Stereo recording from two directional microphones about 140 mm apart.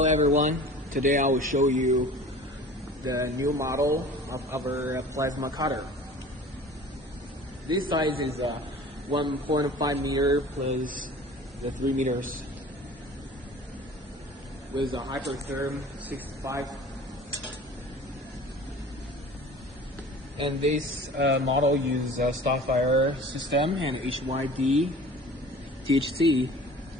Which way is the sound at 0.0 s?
60° right (ahead or behind).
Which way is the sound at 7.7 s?
35° right (ahead or behind).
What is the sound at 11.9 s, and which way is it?
A man's voice, 70° right (ahead or behind).